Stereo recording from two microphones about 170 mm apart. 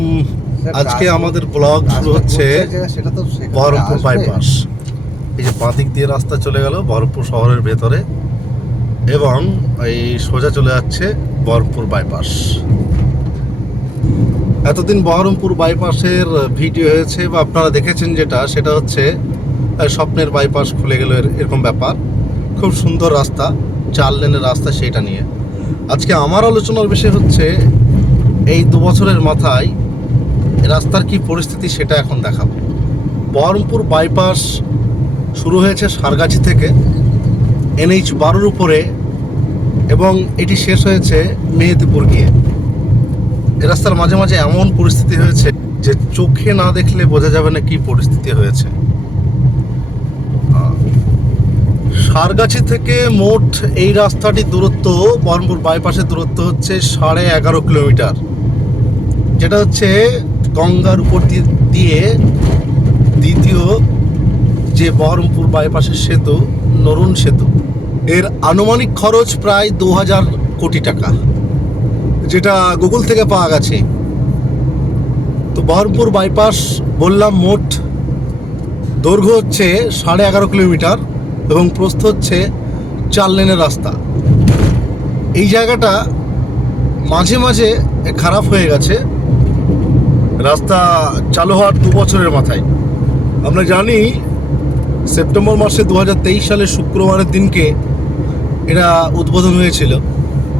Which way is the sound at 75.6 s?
Centre (ahead or behind).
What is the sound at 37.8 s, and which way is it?
Speech, centre (ahead or behind).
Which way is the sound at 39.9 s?
5° left (ahead or behind).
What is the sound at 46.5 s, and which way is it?
Speech, 5° left (ahead or behind).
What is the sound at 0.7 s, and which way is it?
Speech, centre (ahead or behind).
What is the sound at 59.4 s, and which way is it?
Speech, 5° left (ahead or behind).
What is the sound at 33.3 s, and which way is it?
Speech, 5° left (ahead or behind).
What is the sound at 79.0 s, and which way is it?
Speech, centre (ahead or behind).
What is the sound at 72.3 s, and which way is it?
Speech, centre (ahead or behind).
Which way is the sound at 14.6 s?
5° left (ahead or behind).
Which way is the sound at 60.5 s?
5° left (ahead or behind).